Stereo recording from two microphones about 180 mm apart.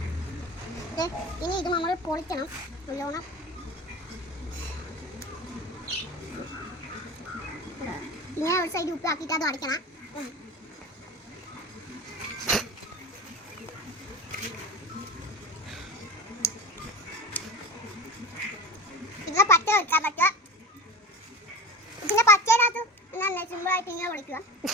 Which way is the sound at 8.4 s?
15° left (ahead or behind).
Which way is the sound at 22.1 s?
15° left (ahead or behind).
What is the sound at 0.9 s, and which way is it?
A child's voice, 20° left (ahead or behind).